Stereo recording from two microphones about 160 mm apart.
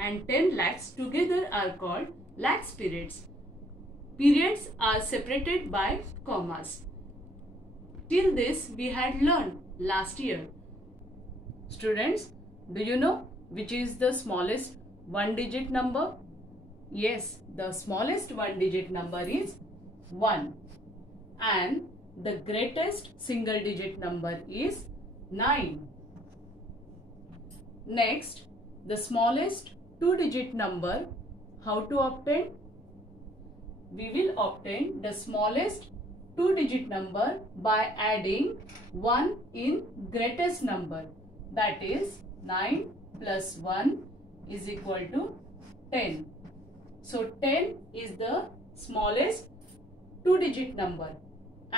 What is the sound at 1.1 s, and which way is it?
A woman's voice, 15° left (ahead or behind).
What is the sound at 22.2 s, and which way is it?
A woman's voice, 35° left (ahead or behind).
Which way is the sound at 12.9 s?
5° left (ahead or behind).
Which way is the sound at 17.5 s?
15° left (ahead or behind).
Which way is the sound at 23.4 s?
25° left (ahead or behind).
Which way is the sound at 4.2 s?
5° left (ahead or behind).